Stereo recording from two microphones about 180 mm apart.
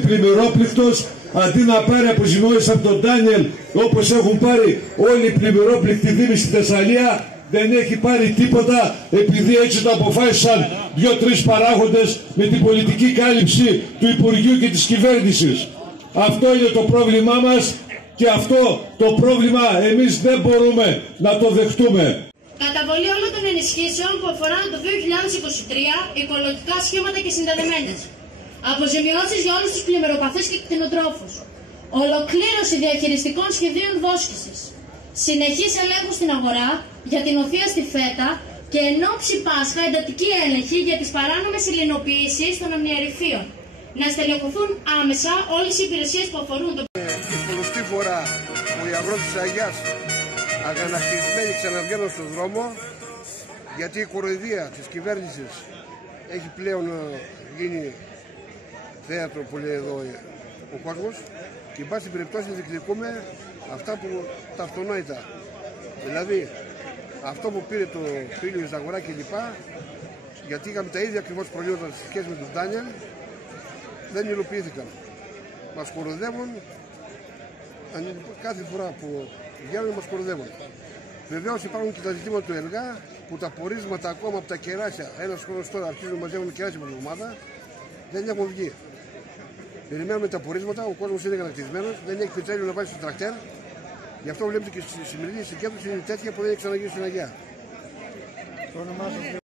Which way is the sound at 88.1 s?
25° left (ahead or behind).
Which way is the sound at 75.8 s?
20° left (ahead or behind).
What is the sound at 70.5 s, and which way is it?
A man's voice, 15° left (ahead or behind).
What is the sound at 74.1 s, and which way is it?
A man's voice, 20° left (ahead or behind).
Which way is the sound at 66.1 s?
20° left (ahead or behind).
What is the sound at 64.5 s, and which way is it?
A man's voice, 20° left (ahead or behind).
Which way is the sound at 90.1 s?
20° left (ahead or behind).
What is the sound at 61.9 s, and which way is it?
A man's voice, 20° left (ahead or behind).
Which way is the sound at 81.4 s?
20° left (ahead or behind).